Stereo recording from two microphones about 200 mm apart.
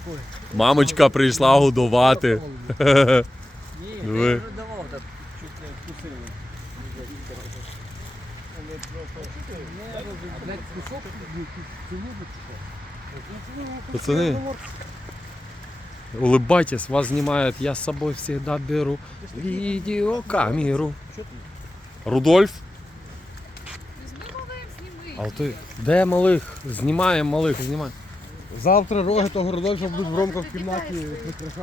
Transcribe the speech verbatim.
Мамочка прийшла годувати. Ні, я вже давав, так чуть не вкусили. Пацаны, улыбайтесь, вас снимают, я с собой всегда беру видеокамеру. Рудольф? А ти, де малих? Знімаємо малих, знімаємо. Завтра роги того Рудольфа будуть в Ромка в кімнаті прикрашати.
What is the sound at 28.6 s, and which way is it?
Speech, 40° left (ahead or behind).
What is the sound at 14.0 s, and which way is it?
Speech, centre (ahead or behind).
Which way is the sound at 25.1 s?
Centre (ahead or behind).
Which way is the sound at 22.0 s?
Centre (ahead or behind).